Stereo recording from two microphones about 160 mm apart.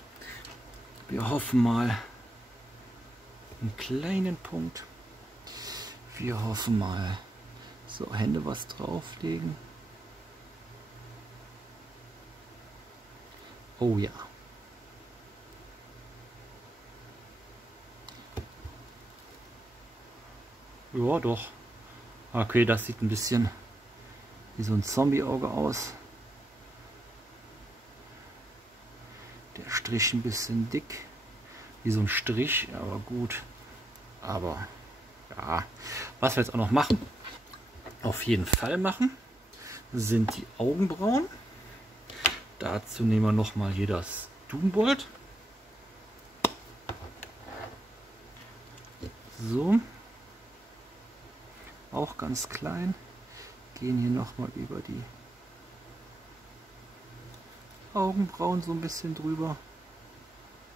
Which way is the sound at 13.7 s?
25° right (ahead or behind).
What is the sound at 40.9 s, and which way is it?
Speech, 15° left (ahead or behind).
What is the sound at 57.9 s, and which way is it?
Speech, 20° right (ahead or behind).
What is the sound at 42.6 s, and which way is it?
Speech, 5° right (ahead or behind).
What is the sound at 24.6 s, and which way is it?
Speech, 20° right (ahead or behind).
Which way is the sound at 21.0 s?
10° right (ahead or behind).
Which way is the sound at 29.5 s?
20° right (ahead or behind).